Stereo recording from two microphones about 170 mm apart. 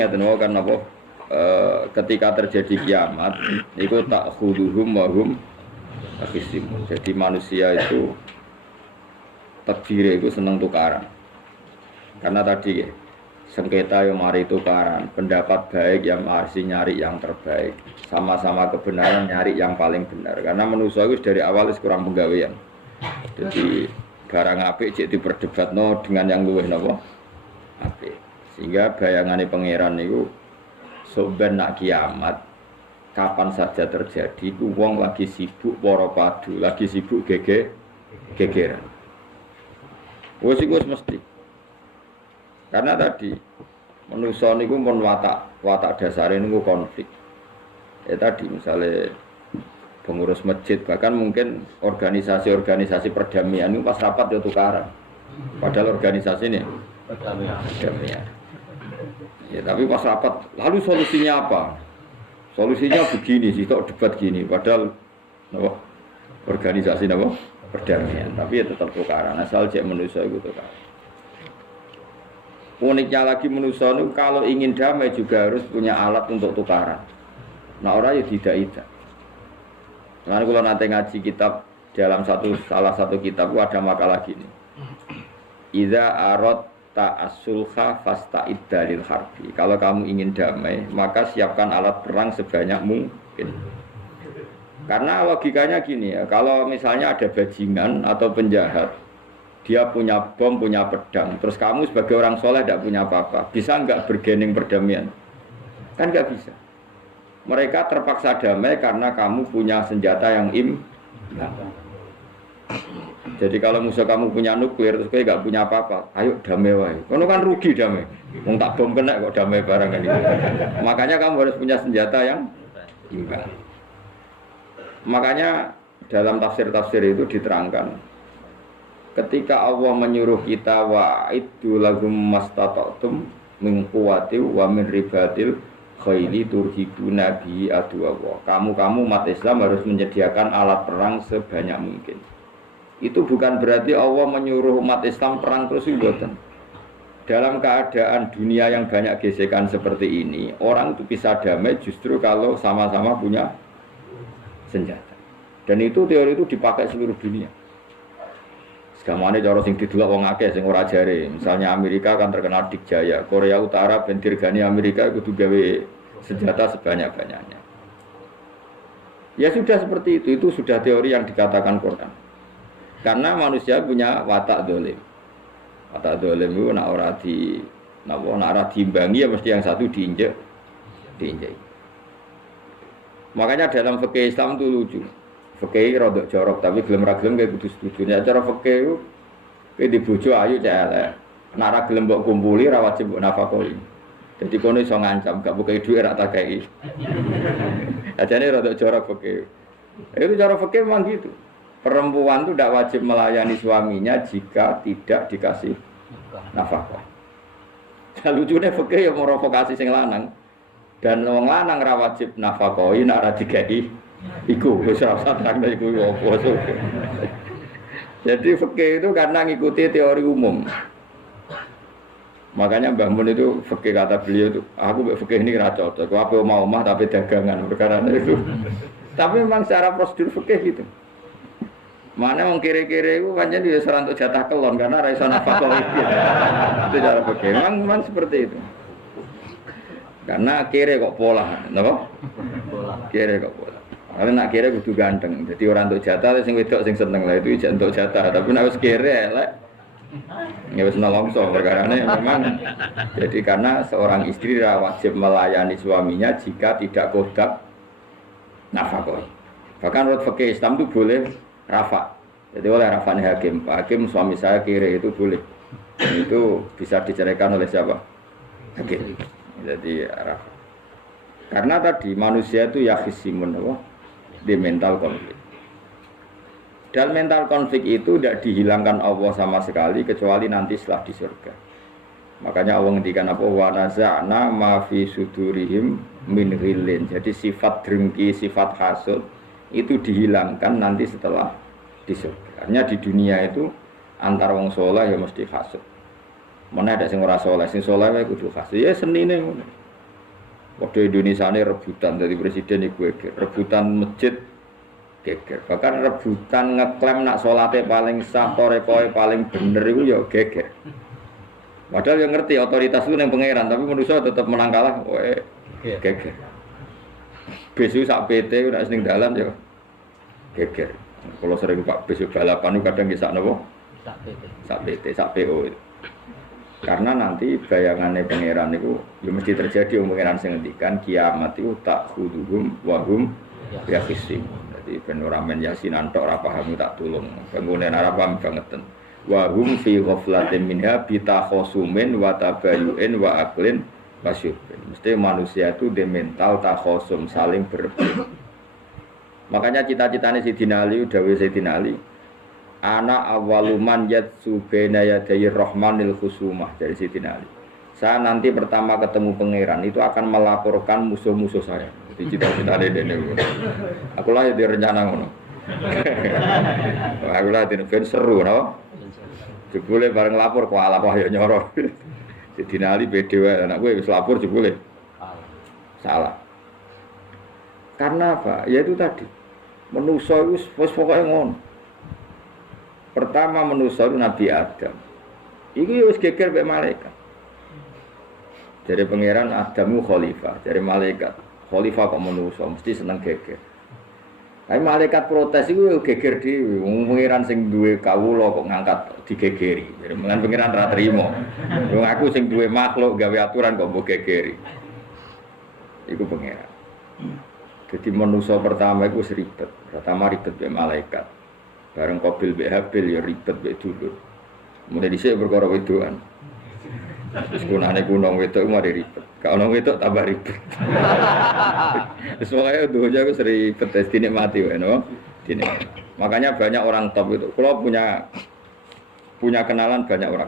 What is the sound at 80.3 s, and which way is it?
Speech, 60° right (ahead or behind).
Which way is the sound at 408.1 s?
55° right (ahead or behind).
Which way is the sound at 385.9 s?
55° right (ahead or behind).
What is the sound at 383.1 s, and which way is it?
A man's voice, 65° right (ahead or behind).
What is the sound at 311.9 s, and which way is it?
A man's voice, 60° right (ahead or behind).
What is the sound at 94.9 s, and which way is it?
Speech, 60° right (ahead or behind).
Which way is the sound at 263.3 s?
60° right (ahead or behind).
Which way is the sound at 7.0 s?
60° right (ahead or behind).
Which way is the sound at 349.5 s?
60° right (ahead or behind).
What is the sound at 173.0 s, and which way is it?
Speech, 55° right (ahead or behind).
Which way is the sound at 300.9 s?
55° right (ahead or behind).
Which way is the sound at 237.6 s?
55° right (ahead or behind).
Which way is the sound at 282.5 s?
55° right (ahead or behind).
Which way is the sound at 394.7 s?
60° right (ahead or behind).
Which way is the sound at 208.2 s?
60° right (ahead or behind).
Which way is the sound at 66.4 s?
65° right (ahead or behind).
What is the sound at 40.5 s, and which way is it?
Speech, 60° right (ahead or behind).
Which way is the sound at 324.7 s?
60° right (ahead or behind).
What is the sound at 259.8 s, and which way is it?
A man's voice, 60° right (ahead or behind).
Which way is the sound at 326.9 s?
60° right (ahead or behind).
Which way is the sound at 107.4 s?
60° right (ahead or behind).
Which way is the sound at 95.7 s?
55° right (ahead or behind).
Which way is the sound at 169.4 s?
55° right (ahead or behind).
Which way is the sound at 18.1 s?
55° right (ahead or behind).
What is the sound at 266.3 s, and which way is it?
A man's voice, 65° right (ahead or behind).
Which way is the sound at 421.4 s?
30° left (ahead or behind).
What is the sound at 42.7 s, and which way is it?
Speech, 65° right (ahead or behind).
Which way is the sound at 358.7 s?
60° right (ahead or behind).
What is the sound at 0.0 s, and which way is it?
A man's voice, 60° right (ahead or behind).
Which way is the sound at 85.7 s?
60° right (ahead or behind).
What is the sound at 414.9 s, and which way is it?
Speech, 60° right (ahead or behind).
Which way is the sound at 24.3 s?
65° right (ahead or behind).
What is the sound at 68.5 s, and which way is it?
Speech, 55° right (ahead or behind).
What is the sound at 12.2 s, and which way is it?
A man's voice, 60° right (ahead or behind).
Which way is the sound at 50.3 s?
60° right (ahead or behind).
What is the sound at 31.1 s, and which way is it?
Speech, 55° right (ahead or behind).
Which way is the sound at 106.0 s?
60° right (ahead or behind).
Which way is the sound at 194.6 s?
60° right (ahead or behind).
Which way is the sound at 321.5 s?
60° right (ahead or behind).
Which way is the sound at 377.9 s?
65° right (ahead or behind).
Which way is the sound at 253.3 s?
60° right (ahead or behind).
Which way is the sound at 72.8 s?
60° right (ahead or behind).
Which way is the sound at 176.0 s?
55° right (ahead or behind).